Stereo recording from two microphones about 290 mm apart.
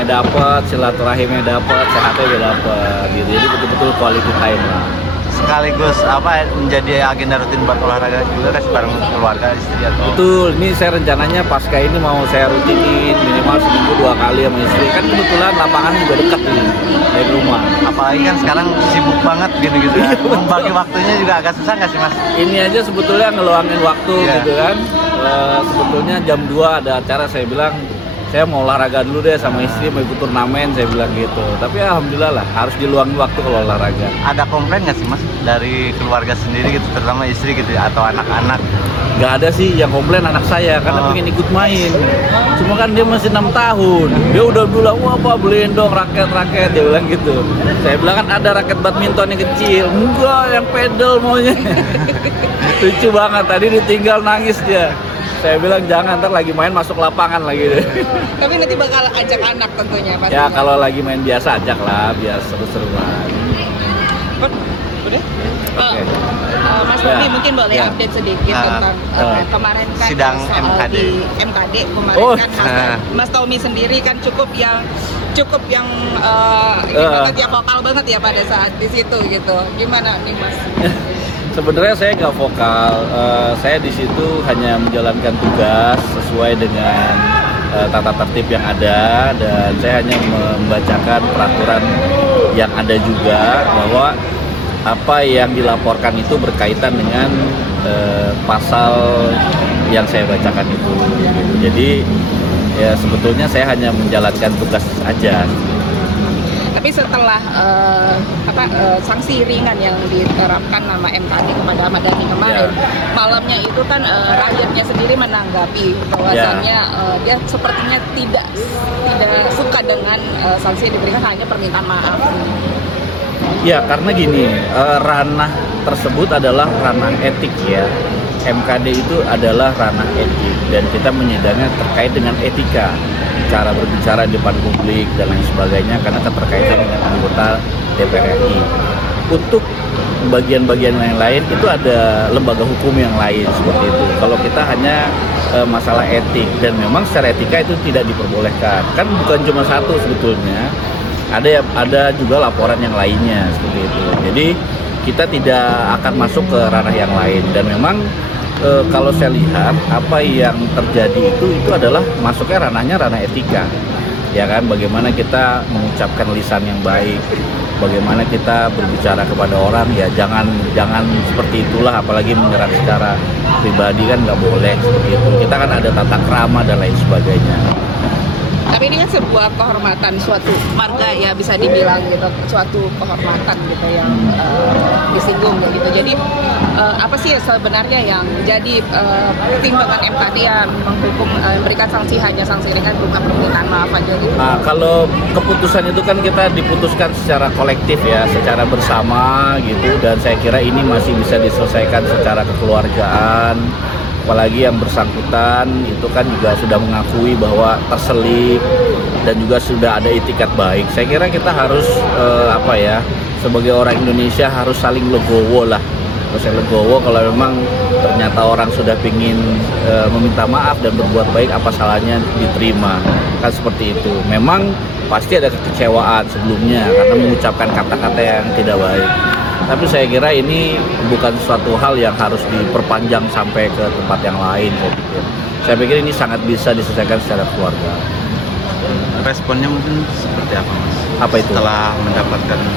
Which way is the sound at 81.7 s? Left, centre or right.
Centre.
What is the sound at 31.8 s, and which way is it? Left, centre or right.
Speech, centre.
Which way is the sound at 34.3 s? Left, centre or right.
Centre.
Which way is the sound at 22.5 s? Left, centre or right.
Centre.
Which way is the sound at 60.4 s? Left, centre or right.
Centre.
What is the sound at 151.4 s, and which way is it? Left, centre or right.
Speech, centre.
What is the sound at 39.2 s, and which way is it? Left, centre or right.
Speech, centre.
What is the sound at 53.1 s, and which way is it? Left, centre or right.
Speech, centre.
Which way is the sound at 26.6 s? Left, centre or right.
Centre.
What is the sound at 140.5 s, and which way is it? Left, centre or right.
Speech, centre.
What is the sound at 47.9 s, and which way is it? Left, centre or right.
Speech, centre.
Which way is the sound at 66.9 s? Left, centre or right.
Centre.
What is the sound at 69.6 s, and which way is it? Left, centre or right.
Speech, right.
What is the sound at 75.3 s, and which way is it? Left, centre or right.
Speech, centre.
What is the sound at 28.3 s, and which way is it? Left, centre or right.
Speech, centre.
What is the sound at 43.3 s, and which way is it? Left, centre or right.
Speech, centre.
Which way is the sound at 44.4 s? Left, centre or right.
Centre.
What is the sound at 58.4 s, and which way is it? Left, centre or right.
Speech, centre.